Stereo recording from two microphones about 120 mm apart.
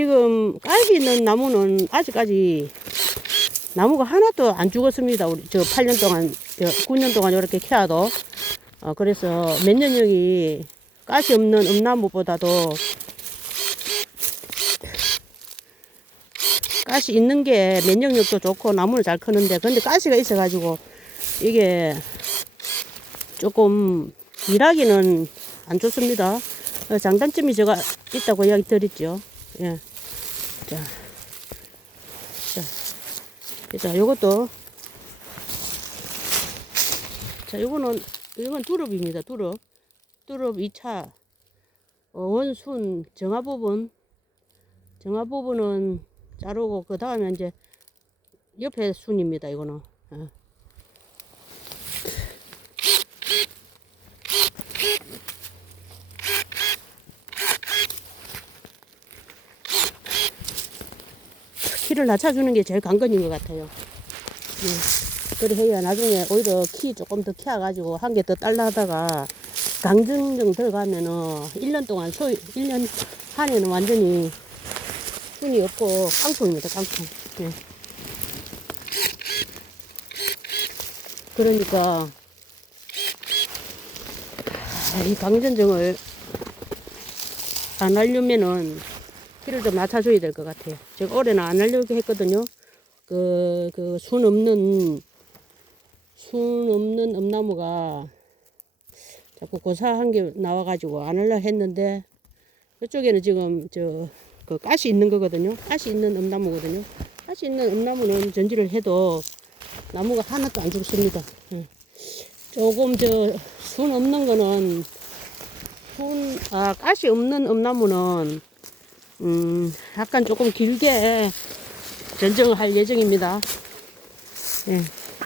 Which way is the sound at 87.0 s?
55° left (ahead or behind).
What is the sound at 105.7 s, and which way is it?
Speech, 90° right.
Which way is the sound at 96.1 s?
50° right (ahead or behind).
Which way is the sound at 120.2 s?
50° left (ahead or behind).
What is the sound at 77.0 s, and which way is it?
Speech, 55° left (ahead or behind).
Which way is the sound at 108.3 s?
55° right (ahead or behind).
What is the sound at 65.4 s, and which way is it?
Speech, 20° right (ahead or behind).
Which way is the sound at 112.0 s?
50° right (ahead or behind).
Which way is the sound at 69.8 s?
20° left (ahead or behind).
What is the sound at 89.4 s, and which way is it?
Speech, 25° right (ahead or behind).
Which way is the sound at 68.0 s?
35° right (ahead or behind).